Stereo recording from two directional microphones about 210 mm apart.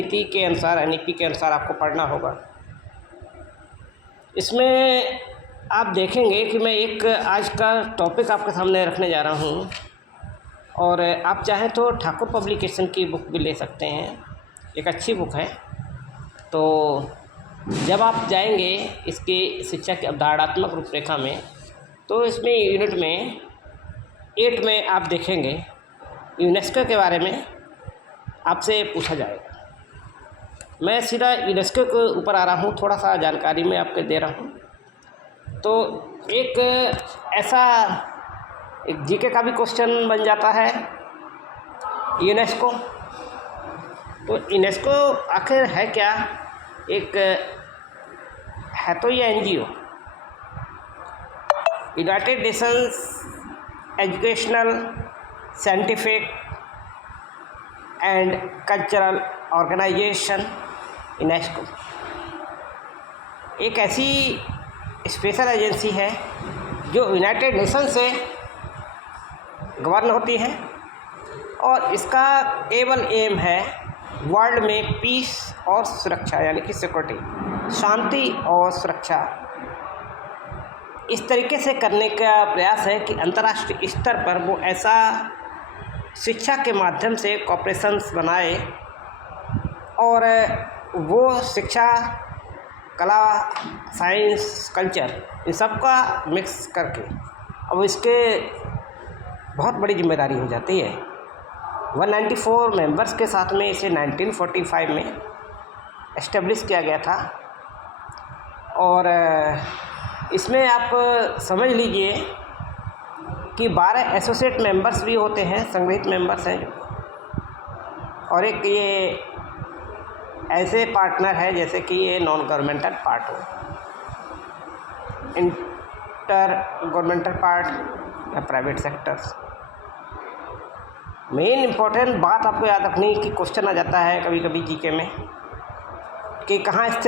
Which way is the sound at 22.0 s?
15° right (ahead or behind).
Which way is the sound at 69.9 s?
15° right (ahead or behind).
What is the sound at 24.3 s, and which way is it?
Speech, 15° right (ahead or behind).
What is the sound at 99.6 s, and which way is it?
A woman's voice, 15° right (ahead or behind).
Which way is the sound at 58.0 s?
15° right (ahead or behind).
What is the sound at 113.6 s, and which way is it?
A woman's voice, 15° right (ahead or behind).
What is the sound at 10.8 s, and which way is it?
A man's voice, 15° right (ahead or behind).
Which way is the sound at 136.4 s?
15° right (ahead or behind).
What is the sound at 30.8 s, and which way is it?
Speech, 15° right (ahead or behind).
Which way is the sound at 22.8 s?
10° right (ahead or behind).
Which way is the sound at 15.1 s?
10° right (ahead or behind).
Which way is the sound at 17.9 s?
15° right (ahead or behind).